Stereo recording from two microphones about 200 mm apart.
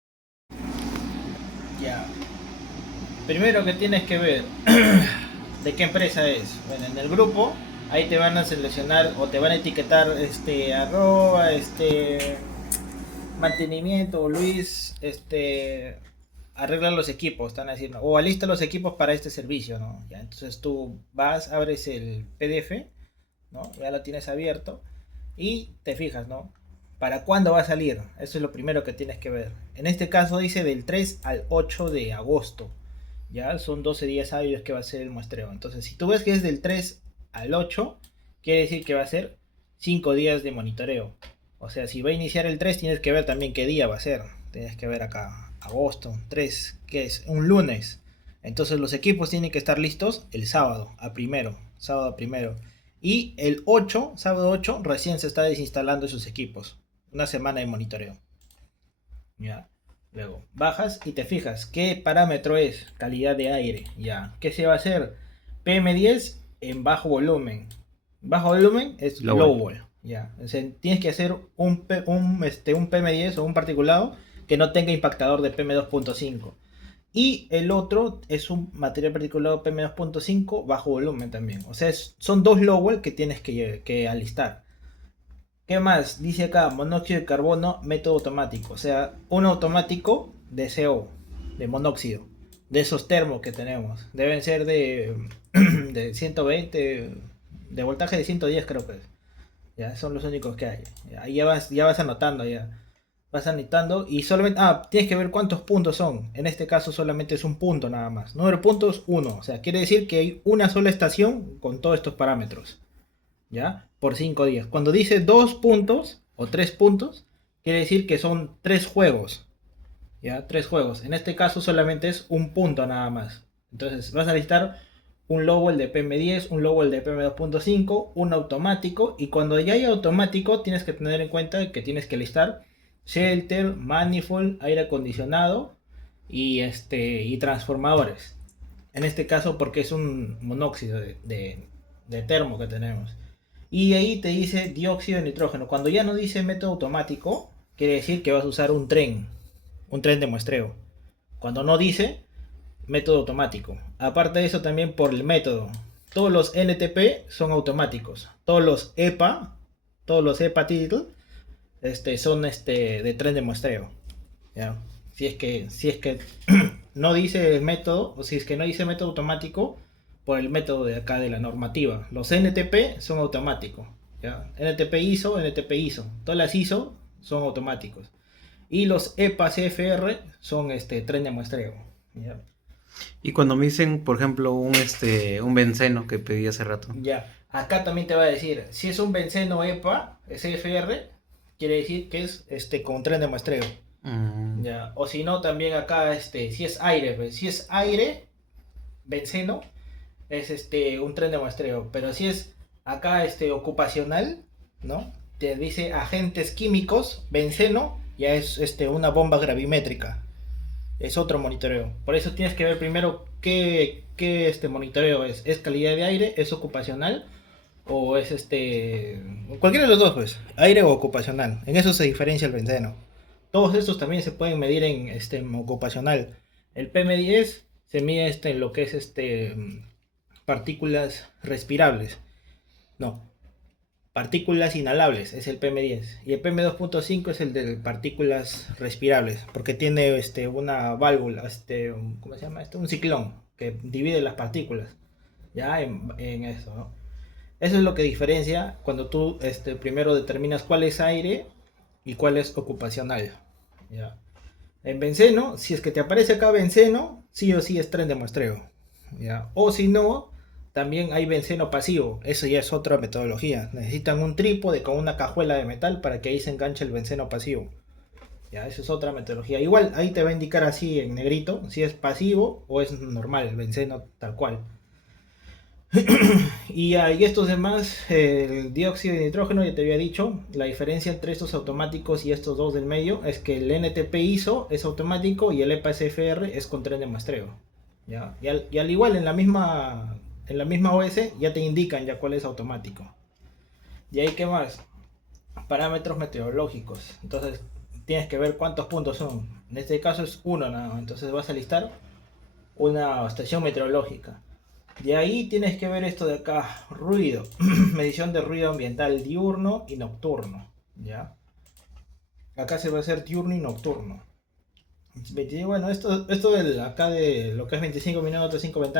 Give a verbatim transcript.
Ya. Primero que tienes que ver de qué empresa es. Bueno, en el grupo ahí te van a seleccionar o te van a etiquetar este arroba este mantenimiento o Luis este arregla los equipos, están haciendo o alista los equipos para este servicio, ¿no? Ya, entonces tú vas, abres el P D F, ¿no? Ya lo tienes abierto y te fijas, ¿no? ¿Para cuándo va a salir? Eso es lo primero que tienes que ver. En este caso dice del tres al ocho de agosto. Ya son doce días hábiles que va a ser el muestreo. Entonces, si tú ves que es del tres al ocho, quiere decir que va a ser cinco días de monitoreo. O sea, si va a iniciar el tres, tienes que ver también qué día va a ser. Tienes que ver acá, agosto, tres, que es un lunes. Entonces, los equipos tienen que estar listos el sábado, a primero. Sábado a primero. Y el ocho, sábado ocho, recién se está desinstalando esos equipos. Una semana de monitoreo. Ya. Luego bajas y te fijas qué parámetro es. Calidad de aire. Ya. ¿Qué se va a hacer? P M diez en bajo volumen. Bajo volumen es low, low vol. Ya. O sea, tienes que hacer un, un, este, un P M diez o un particulado que no tenga impactador de P M dos punto cinco. Y el otro es un material particulado P M dos punto cinco bajo volumen también. O sea, es, son dos low vol que tienes que, que alistar. ¿Qué más? Dice acá, monóxido de carbono, método automático. O sea, un automático de C O, de monóxido. De esos termos que tenemos. Deben ser de, de ciento veinte, de voltaje de ciento diez creo que es. Ya, son los únicos que hay. Ahí ya vas, ya vas anotando ya. Vas anotando y solamente... Ah, tienes que ver cuántos puntos son. En este caso solamente es un punto nada más. Número de puntos, uno. O sea, quiere decir que hay una sola estación con todos estos parámetros. ¿Ya? Por cinco días. Cuando dice dos puntos o tres puntos, quiere decir que son tres juegos. ¿Ya? Tres juegos. En este caso solamente es un punto nada más. Entonces vas a listar un low vol de P M diez, un low vol de P M dos punto cinco, un automático. Y cuando ya hay automático, tienes que tener en cuenta que tienes que listar shelter, manifold, aire acondicionado y, este, y transformadores. En este caso porque es un monóxido de, de, de termo que tenemos. Y ahí te dice dióxido de nitrógeno. Cuando ya no dice método automático, quiere decir que vas a usar un tren. Un tren de muestreo. Cuando no dice método automático. Aparte de eso también por el método. Todos los N T P son automáticos. Todos los E P A, todos los E P A Title, este, son este, de tren de muestreo. ¿Ya? Si es que, si es que no dice el método, o si es que no dice método automático, por el método de acá de la normativa. Los N T P son automáticos. ¿Ya? N T P I S O, N T P I S O. Todas las I S O son automáticos. Y los E P A C F R son este, tren de muestreo. ¿Ya? Y cuando me dicen, por ejemplo, un, este, un benceno que pedí hace rato. Ya, acá también te va a decir, si es un benceno E P A C F R, quiere decir que es este, con tren de muestreo. Mm. Ya. O si no, también acá, este, si es aire, si es aire, benceno, es este, un tren de muestreo. Pero si es acá este, ocupacional, ¿no? Te dice agentes químicos, benceno, ya es este, una bomba gravimétrica. Es otro monitoreo. Por eso tienes que ver primero qué, qué este monitoreo es. ¿Es calidad de aire? ¿Es ocupacional? ¿O es este... cualquiera de los dos, pues? Aire o ocupacional. En eso se diferencia el benceno. Todos estos también se pueden medir en este ocupacional. El P M diez se mide este, en lo que es este partículas respirables. No. Partículas inhalables es el P M diez. Y el P M dos punto cinco es el de partículas respirables. Porque tiene este, una válvula, este, un, ¿cómo se llama esto? Un ciclón que divide las partículas. Ya en, en eso, ¿no? Eso es lo que diferencia cuando tú este, primero determinas cuál es aire y cuál es ocupacional. Ya. En benceno, si es que te aparece acá benceno, sí o sí es tren de muestreo. Ya. O si no, también hay benceno pasivo. Eso ya es otra metodología. Necesitan un trípode con una cajuela de metal para que ahí se enganche el benceno pasivo. Ya, eso es otra metodología. Igual ahí te va a indicar así en negrito si es pasivo o es normal, el benceno tal cual. y, uh, y estos demás, el dióxido de nitrógeno, ya te había dicho, la diferencia entre estos automáticos y estos dos del medio es que el N T P I S O es automático y el E P A C F R es con tren de muestreo. ¿Ya? Y, al, y al igual en la misma en la misma O S ya te indican ya cuál es automático. Y ahí, ¿qué más? Parámetros meteorológicos. Entonces tienes que ver cuántos puntos son. En este caso es uno nada más. Entonces vas a listar una estación meteorológica. De ahí tienes que ver esto de acá, ruido, medición de ruido ambiental diurno y nocturno, ¿ya? Acá se va a hacer diurno y nocturno. Bueno, esto, esto de acá de lo que es veinticinco minutos, cinco ventanas.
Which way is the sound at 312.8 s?
65° left (ahead or behind).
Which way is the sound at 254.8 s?
65° left (ahead or behind).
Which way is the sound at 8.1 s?
60° left (ahead or behind).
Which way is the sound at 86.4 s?
65° left (ahead or behind).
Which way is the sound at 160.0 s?
65° left (ahead or behind).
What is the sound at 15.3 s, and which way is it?
Speech, 60° left (ahead or behind).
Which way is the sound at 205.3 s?
70° left (ahead or behind).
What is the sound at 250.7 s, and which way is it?
Speech, 65° left (ahead or behind).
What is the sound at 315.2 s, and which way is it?
Speech, 65° left (ahead or behind).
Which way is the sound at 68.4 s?
65° left (ahead or behind).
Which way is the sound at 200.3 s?
65° left (ahead or behind).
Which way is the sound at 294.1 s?
70° left (ahead or behind).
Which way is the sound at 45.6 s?
55° left (ahead or behind).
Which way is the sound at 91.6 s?
60° left (ahead or behind).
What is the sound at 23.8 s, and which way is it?
Speech, 55° left (ahead or behind).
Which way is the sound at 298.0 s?
65° left (ahead or behind).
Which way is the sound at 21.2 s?
55° left (ahead or behind).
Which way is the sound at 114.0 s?
60° left (ahead or behind).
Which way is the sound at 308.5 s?
65° left (ahead or behind).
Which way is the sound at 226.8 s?
75° left (ahead or behind).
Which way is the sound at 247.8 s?
65° left (ahead or behind).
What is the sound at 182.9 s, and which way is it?
Speech, 10° right (ahead or behind).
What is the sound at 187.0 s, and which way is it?
Speech, 70° left (ahead or behind).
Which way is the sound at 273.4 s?
65° left (ahead or behind).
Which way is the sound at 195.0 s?
65° left (ahead or behind).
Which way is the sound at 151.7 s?
65° left (ahead or behind).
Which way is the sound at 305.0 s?
70° left (ahead or behind).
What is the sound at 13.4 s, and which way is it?
Speech, 50° left (ahead or behind).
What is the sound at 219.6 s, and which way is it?
Speech, 65° left (ahead or behind).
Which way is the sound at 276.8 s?
65° left (ahead or behind).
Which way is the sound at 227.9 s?
65° left (ahead or behind).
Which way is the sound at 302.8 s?
60° left (ahead or behind).